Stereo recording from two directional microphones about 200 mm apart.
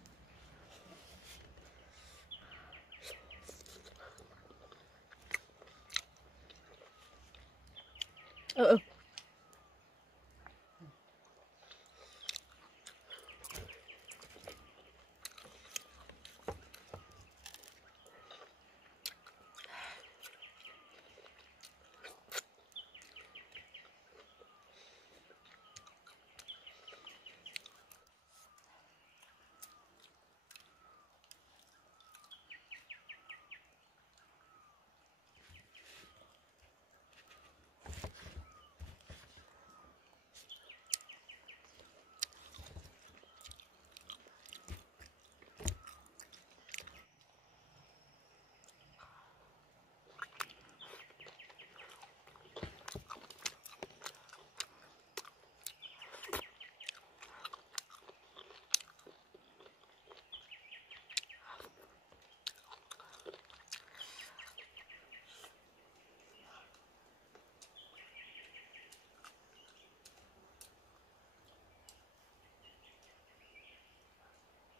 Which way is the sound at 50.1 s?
5° left (ahead or behind).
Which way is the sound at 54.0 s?
5° left (ahead or behind).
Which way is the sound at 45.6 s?
40° right (ahead or behind).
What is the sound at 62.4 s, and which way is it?
Biting, centre (ahead or behind).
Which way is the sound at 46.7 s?
40° right (ahead or behind).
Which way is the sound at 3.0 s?
Centre (ahead or behind).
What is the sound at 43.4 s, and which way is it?
Biting, 40° right (ahead or behind).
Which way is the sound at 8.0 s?
Centre (ahead or behind).